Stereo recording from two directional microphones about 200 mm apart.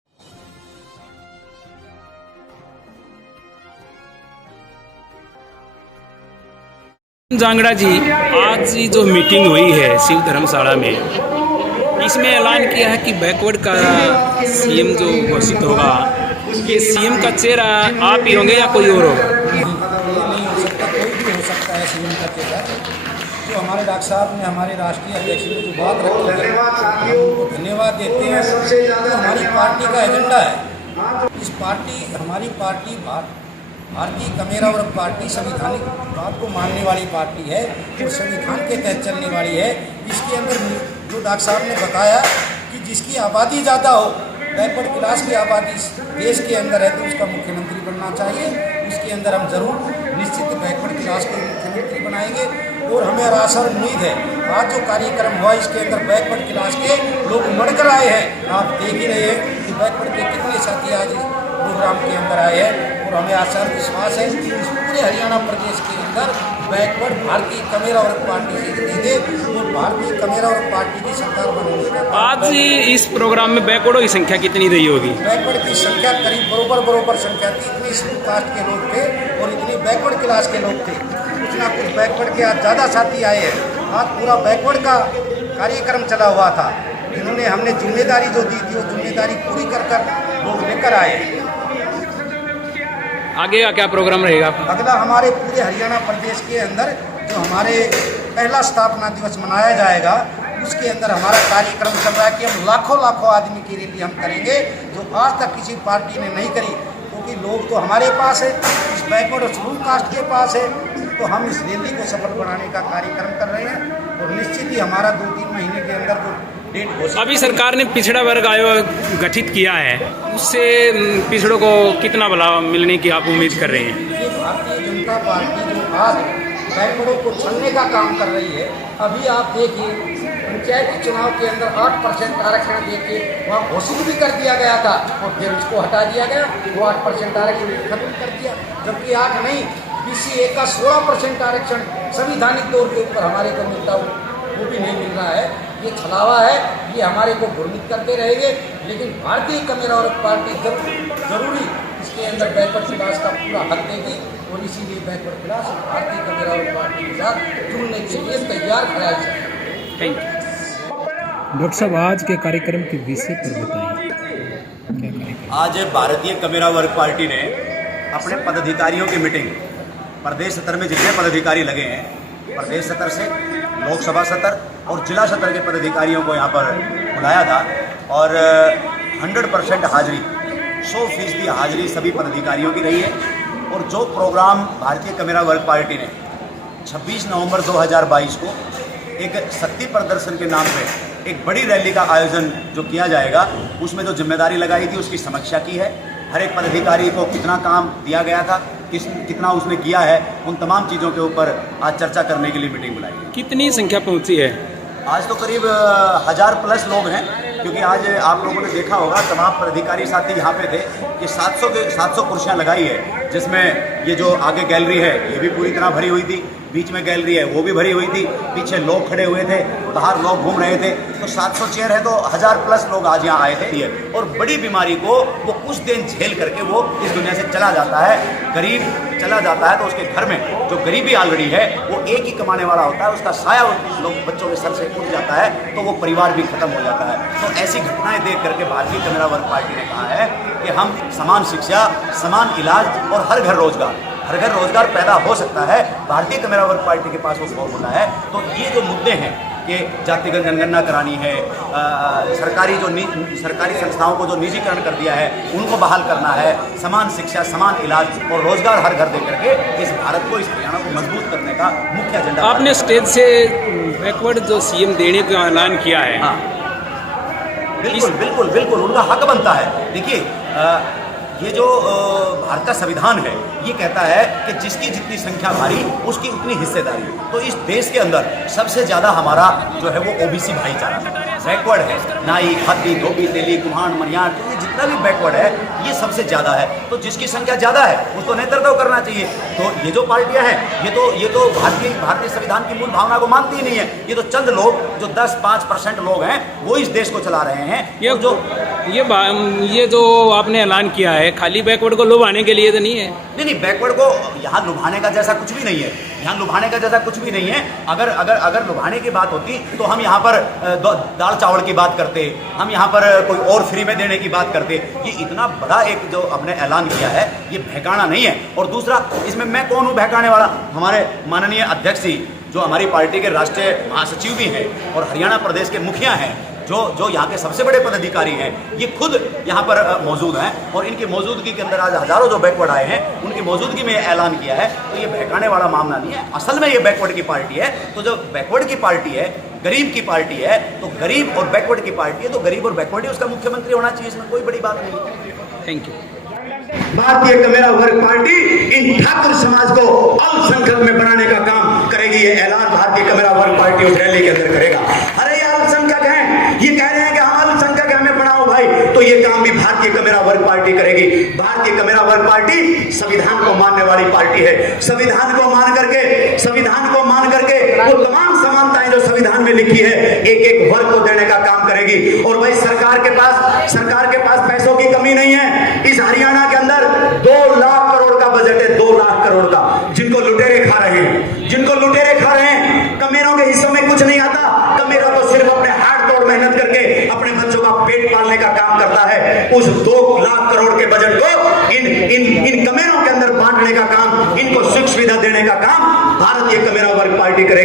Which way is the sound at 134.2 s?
25° left (ahead or behind).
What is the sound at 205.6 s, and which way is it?
A man's voice, centre (ahead or behind).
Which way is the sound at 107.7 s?
Centre (ahead or behind).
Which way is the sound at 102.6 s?
Centre (ahead or behind).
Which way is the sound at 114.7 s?
5° left (ahead or behind).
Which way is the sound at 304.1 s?
Centre (ahead or behind).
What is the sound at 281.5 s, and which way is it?
Speech, centre (ahead or behind).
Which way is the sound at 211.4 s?
Centre (ahead or behind).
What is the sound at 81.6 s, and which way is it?
Speech, centre (ahead or behind).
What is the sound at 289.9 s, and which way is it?
Speech, centre (ahead or behind).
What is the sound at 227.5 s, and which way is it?
A man's voice, centre (ahead or behind).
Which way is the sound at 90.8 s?
Centre (ahead or behind).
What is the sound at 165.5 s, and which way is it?
A man's voice, centre (ahead or behind).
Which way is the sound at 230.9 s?
Centre (ahead or behind).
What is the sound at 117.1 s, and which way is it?
A man's voice, centre (ahead or behind).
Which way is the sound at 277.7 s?
Centre (ahead or behind).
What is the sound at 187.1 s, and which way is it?
A man's voice, centre (ahead or behind).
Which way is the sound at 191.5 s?
Centre (ahead or behind).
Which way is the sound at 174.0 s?
Centre (ahead or behind).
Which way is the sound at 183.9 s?
Centre (ahead or behind).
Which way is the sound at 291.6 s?
Centre (ahead or behind).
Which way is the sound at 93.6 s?
Centre (ahead or behind).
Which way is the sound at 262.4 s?
Centre (ahead or behind).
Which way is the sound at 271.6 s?
Centre (ahead or behind).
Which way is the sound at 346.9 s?
70° left (ahead or behind).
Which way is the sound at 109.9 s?
Centre (ahead or behind).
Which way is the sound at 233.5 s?
Centre (ahead or behind).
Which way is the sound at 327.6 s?
Centre (ahead or behind).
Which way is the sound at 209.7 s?
Centre (ahead or behind).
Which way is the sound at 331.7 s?
Centre (ahead or behind).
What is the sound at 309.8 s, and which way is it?
A man's voice, centre (ahead or behind).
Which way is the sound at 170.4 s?
Centre (ahead or behind).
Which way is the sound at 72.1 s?
5° left (ahead or behind).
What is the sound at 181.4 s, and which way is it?
A man's voice, centre (ahead or behind).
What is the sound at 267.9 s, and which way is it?
A man's voice, centre (ahead or behind).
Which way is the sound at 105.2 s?
Centre (ahead or behind).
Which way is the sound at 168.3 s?
Centre (ahead or behind).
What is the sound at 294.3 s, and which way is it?
Speech, centre (ahead or behind).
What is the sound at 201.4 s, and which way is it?
A man's voice, centre (ahead or behind).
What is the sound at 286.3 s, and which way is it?
Speech, centre (ahead or behind).